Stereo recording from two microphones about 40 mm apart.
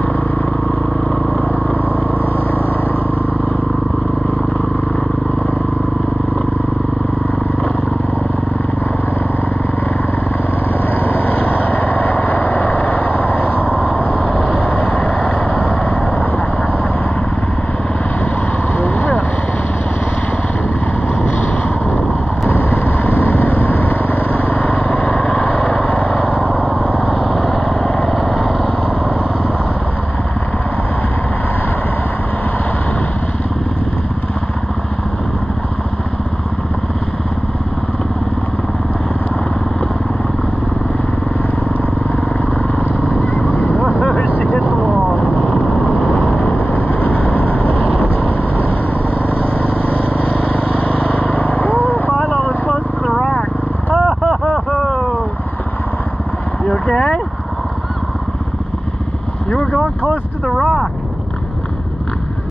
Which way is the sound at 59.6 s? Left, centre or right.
Left.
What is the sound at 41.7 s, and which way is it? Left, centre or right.
Vehicle, left.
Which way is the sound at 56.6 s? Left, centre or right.
Left.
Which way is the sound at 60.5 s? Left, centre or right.
Centre.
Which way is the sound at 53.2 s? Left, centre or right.
Left.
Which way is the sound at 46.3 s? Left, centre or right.
Left.